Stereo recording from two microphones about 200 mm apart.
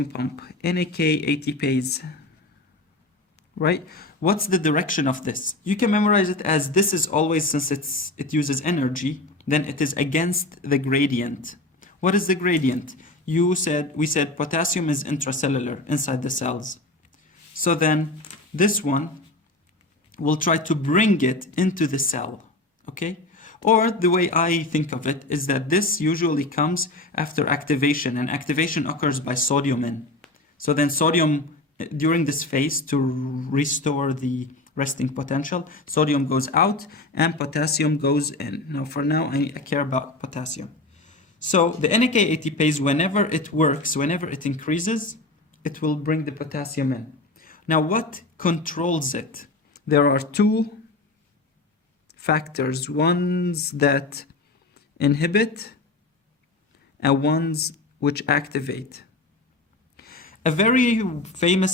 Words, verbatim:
pump, N A K A T P ase, right? What's the direction of this? You can memorize it as this is always, since it's it uses energy, then it is against the gradient. What is the gradient? You said, we said potassium is intracellular, inside the cells. So then this one will try to bring it into the cell, okay? Or the way I think of it is that this usually comes after activation, and activation occurs by sodium in. So then sodium, during this phase, to restore the resting potential, sodium goes out and potassium goes in. Now for now, I, I care about potassium. So the N A K A T P ase, whenever it works, whenever it increases, it will bring the potassium in. Now what controls it? There are two factors, ones that inhibit and ones which activate. A very famous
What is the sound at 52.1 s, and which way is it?
Speech, 50° left (ahead or behind).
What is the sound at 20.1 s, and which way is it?
Speech, 40° left (ahead or behind).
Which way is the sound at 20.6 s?
40° left (ahead or behind).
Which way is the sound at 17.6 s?
45° left (ahead or behind).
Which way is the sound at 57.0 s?
55° left (ahead or behind).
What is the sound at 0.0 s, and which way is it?
Speech, 55° left (ahead or behind).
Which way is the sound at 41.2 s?
40° left (ahead or behind).